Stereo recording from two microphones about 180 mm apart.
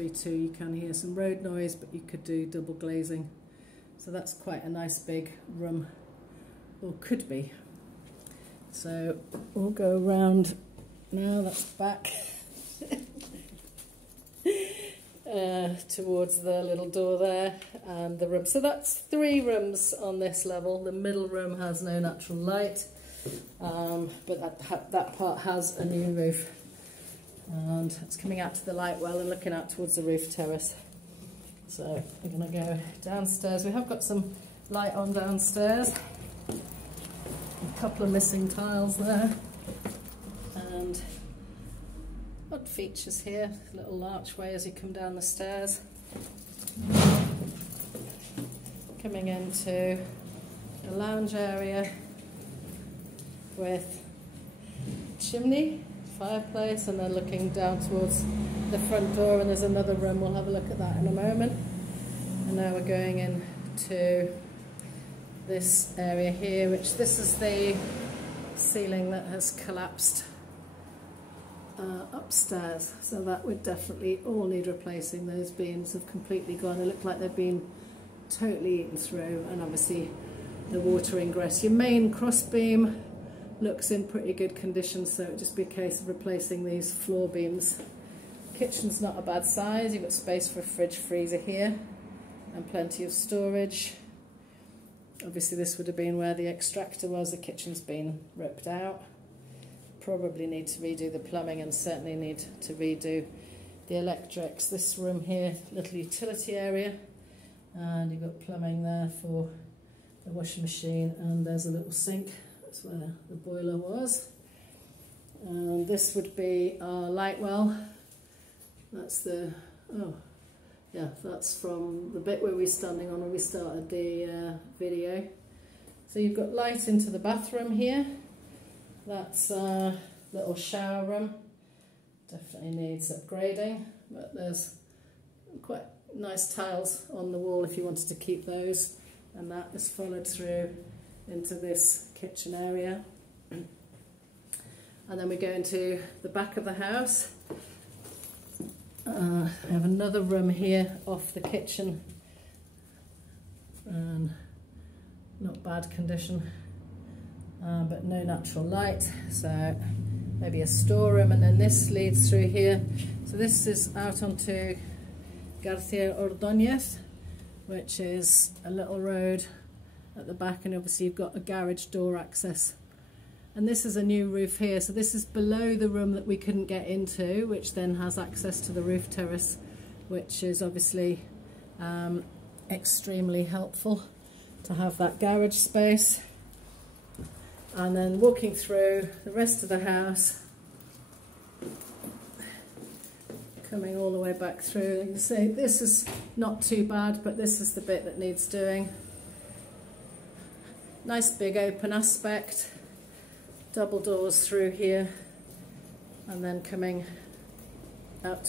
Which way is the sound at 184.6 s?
30° right (ahead or behind).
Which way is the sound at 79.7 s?
Centre (ahead or behind).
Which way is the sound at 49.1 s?
Centre (ahead or behind).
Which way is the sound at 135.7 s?
Centre (ahead or behind).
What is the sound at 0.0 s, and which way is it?
Speech, 5° left (ahead or behind).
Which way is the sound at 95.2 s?
Centre (ahead or behind).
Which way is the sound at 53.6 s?
5° right (ahead or behind).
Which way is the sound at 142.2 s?
20° right (ahead or behind).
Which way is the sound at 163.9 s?
5° left (ahead or behind).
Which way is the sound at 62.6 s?
Centre (ahead or behind).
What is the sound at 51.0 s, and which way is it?
Speech, centre (ahead or behind).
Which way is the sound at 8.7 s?
Centre (ahead or behind).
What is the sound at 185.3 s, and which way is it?
Speech, 35° right (ahead or behind).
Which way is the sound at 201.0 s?
Centre (ahead or behind).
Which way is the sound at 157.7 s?
10° left (ahead or behind).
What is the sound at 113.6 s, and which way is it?
A woman's voice, 20° left (ahead or behind).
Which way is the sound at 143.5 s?
10° left (ahead or behind).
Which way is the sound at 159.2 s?
5° right (ahead or behind).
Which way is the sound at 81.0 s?
5° right (ahead or behind).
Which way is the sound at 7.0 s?
10° left (ahead or behind).